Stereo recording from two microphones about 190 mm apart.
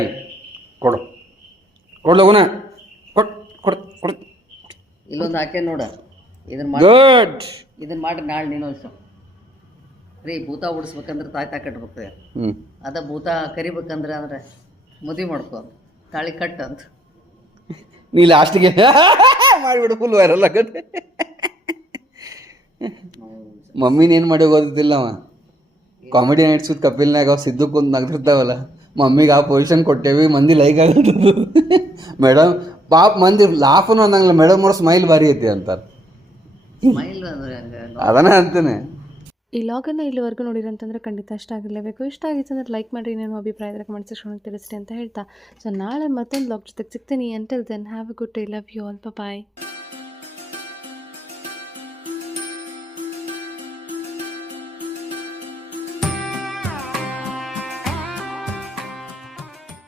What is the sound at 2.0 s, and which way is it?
A man's voice, 25° right (ahead or behind).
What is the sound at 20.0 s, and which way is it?
Snicker, 15° right (ahead or behind).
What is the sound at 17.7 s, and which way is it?
Speech, 25° right (ahead or behind).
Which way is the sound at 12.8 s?
Centre (ahead or behind).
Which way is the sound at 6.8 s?
25° right (ahead or behind).